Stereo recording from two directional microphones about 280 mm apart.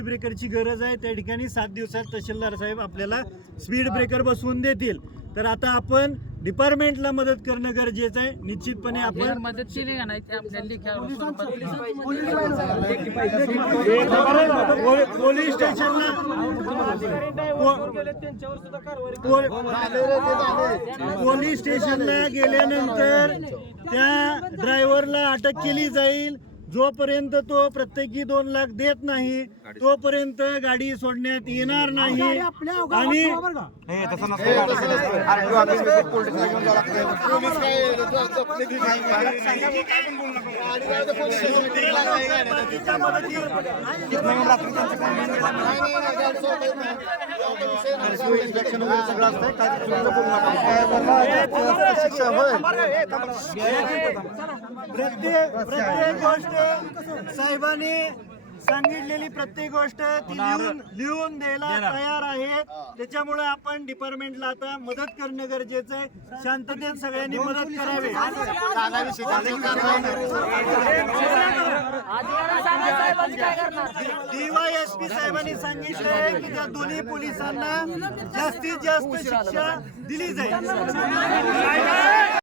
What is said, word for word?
ब्रेकरची गरज आहे त्या ठिकाणी सात दिवसात तहसीलदार साहेब आपल्याला स्पीड ब्रेकर बसवून देतील। तर आता आपण डिपार्टमेंटला मदत करणं गरजेचं आहे। निश्चितपणे आपण मदत केली का नाही पोलीस स्टेशनला पोलीस स्टेशनला गेल्यानंतर त्या ड्रायव्हरला अटक केली जाईल। जोपर्यंत तो प्रत्येकी दोन लाख देत नाही तोपर्यंत गाडी सोडण्यात येणार नाही। आणि प्रत्येक प्रत्येक गोष्ट साहेबांनी सांगितलेली प्रत्येक गोष्ट ती लिहून लिहून द्यायला तयार आहे। त्याच्यामुळे आपण डिपार्टमेंटला आता मदत करणं गरजेचं आहे। शांततेत सगळ्यांनी मदत करावी। डीवायएसपी साहेबांनी सांगितलंय की त्या दोन्ही पोलिसांना जास्तीत जास्त शिक्षा दिली जाईल।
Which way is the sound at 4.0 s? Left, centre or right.
Centre.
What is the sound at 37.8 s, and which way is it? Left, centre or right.
Speech, centre.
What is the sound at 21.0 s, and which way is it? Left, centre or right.
Speech, centre.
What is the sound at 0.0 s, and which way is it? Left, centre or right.
Speech, centre.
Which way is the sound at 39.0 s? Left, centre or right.
Left.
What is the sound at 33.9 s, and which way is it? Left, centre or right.
Speech, left.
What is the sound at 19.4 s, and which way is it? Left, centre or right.
Speech, centre.